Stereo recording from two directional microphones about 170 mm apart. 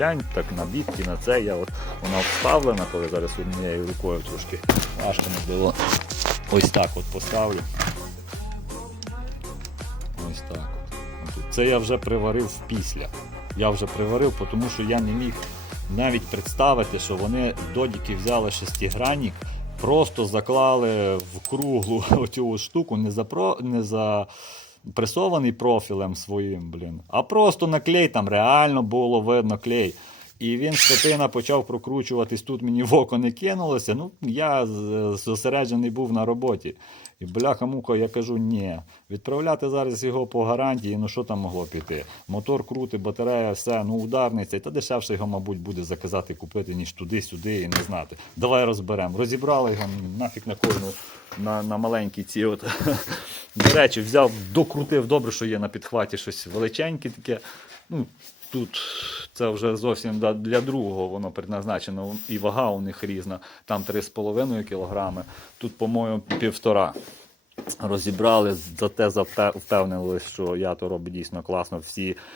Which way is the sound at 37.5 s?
30° right (ahead or behind).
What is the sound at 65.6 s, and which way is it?
Speech, centre (ahead or behind).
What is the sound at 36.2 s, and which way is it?
Speech, 40° right (ahead or behind).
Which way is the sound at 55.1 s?
Centre (ahead or behind).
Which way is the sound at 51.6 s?
Centre (ahead or behind).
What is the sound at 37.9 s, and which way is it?
Speech, 45° right (ahead or behind).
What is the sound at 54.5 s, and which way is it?
Speech, 10° right (ahead or behind).